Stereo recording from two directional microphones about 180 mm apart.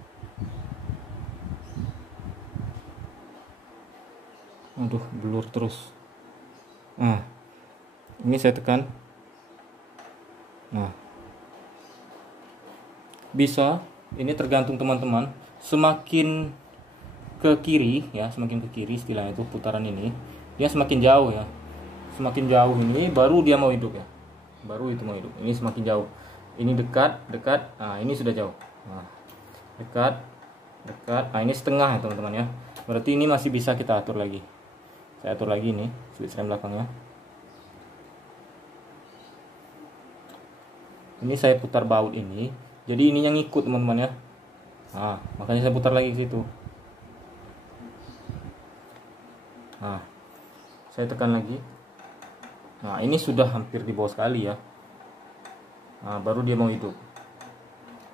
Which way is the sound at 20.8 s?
40° right (ahead or behind).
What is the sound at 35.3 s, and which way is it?
A man's voice, 35° right (ahead or behind).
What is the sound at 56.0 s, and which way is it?
Speech, 20° right (ahead or behind).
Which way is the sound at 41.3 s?
20° right (ahead or behind).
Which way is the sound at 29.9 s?
25° right (ahead or behind).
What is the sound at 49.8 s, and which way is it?
Speech, 25° right (ahead or behind).